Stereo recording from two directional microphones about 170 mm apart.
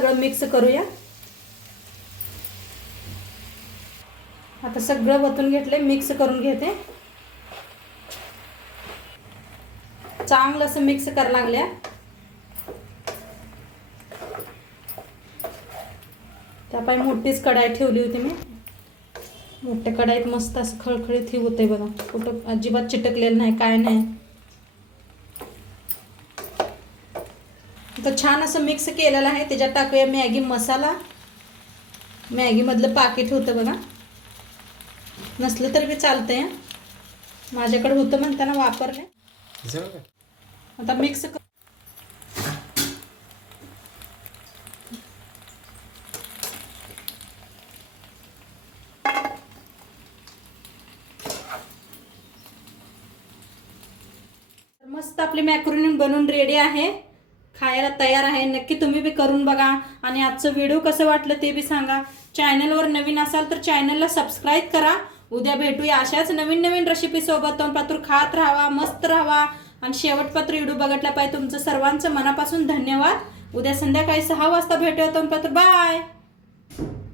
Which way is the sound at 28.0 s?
45° left (ahead or behind).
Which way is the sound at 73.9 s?
40° left (ahead or behind).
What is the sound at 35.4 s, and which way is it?
A woman's voice, 45° left (ahead or behind).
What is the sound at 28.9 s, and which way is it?
A woman's voice, 40° left (ahead or behind).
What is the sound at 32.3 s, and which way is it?
A woman's voice, 45° left (ahead or behind).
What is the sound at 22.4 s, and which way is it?
A woman's voice, 40° left (ahead or behind).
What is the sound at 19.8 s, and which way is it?
A woman's voice, 40° left (ahead or behind).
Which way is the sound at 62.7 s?
30° left (ahead or behind).